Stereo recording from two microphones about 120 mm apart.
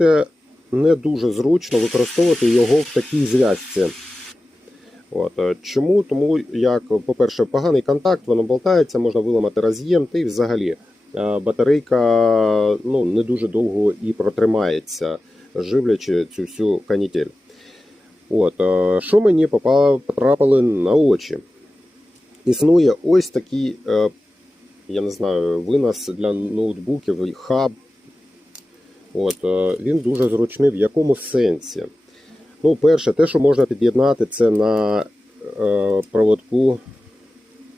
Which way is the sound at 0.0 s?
10° right (ahead or behind).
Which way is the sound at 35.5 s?
10° right (ahead or behind).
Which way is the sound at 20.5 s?
20° right (ahead or behind).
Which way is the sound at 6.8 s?
10° right (ahead or behind).